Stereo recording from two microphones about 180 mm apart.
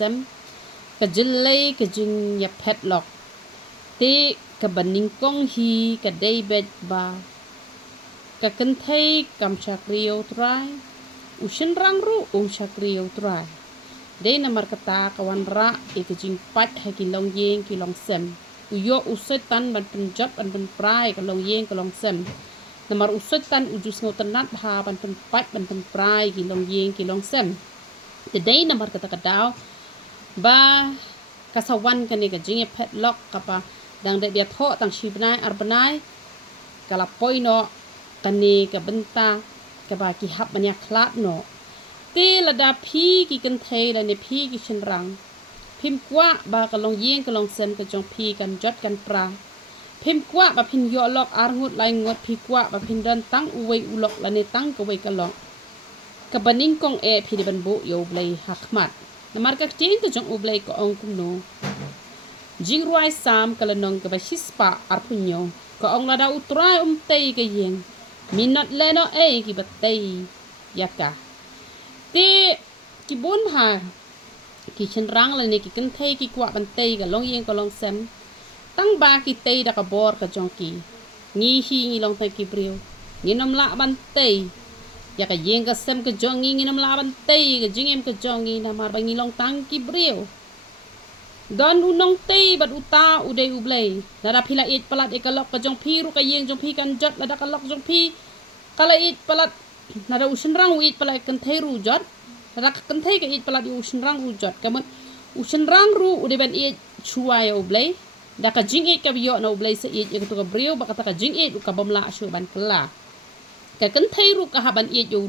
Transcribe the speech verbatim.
Sem ka jillai ka jun ya petlock te ka baning kong hi ka David ba ka kenthei kam chakriyo trai ushin rangru ung chakriyo trai de namar kata kawan ra e ka jing pat ha ki long yeng ki long sem uyo usai tan ban penjap an ben prai ka long yeng ka long sem namar usai tan ujus ngotanat ha ban pen pat ban pen prai ki long yeng ki long sem de de namar kata kadaw ba kasawan kani ka jing petlock kapa dang de dia tho tang shibnai arbanai kala poino kani ka benta ka ba ki hap manya klat no ti lada phi ki kan thei la ne phi ki chin rang phim kwa ba ka long yeng ka long sem ka jong phi kan jot kan pra phim kwa ba phin yo lok ar ngut lai ngot phi kwa ba phin ran tang uwei ulok la ne tang ka wei ka lok ka baning kong e phi de ban bu yo blai hakmat namar ka tin to jong ublai ko ong kum no jing ruai sam kala nong ka ba shispa ar punyo ko ong la da utrai um tei ka yeng minot leno e ki batei yaka te ki bon ha ki chen rang la ne ki kan thei ki kwa ban tei ka long yeng ko long sem tang ba ki tei da ka bor ka jong ki ngi hi ngi long tai ki briu ngi nam la ban tei ya ka yeng ka sem ka jong ngi nam la ban tei ka jing em ka jong ngi na mar ba ngi long tang ki briu don unong tei bat uta udai ublai dara phila it palat ekalok ka jong phi ru ka yeng jong phi kan jot la da ka lok jong phi kala it palat nara usin rang it palat kan thei ru jot nara kan thei ka it palat usin rang ru jot kaman usin rang ru udai ban it chuai ublai da ka jing it ka bio na ublai se it ek to ka briu ba ka ka jing it ka bamla shu ban kala ka kan thei ru ka haban it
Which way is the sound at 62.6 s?
30° left (ahead or behind).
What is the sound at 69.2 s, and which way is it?
A woman's voice, 30° left (ahead or behind).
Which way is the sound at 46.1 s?
30° left (ahead or behind).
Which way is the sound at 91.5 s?
30° left (ahead or behind).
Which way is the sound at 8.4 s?
25° left (ahead or behind).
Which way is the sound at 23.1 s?
25° left (ahead or behind).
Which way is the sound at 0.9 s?
25° left (ahead or behind).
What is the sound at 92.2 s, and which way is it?
A woman's voice, 30° left (ahead or behind).